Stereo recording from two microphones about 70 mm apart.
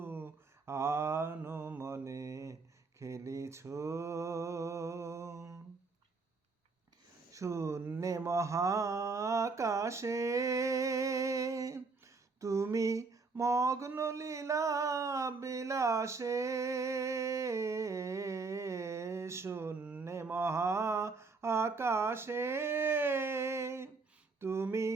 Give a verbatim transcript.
আনমনে খেলিছ। শূন্যে মহাকাশে তুমি মগ্ন লীলা বিলাসে। শূন্যে মহাকাশে তুমি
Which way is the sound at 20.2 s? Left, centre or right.
Right.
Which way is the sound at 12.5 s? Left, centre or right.
Right.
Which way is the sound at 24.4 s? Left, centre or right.
Right.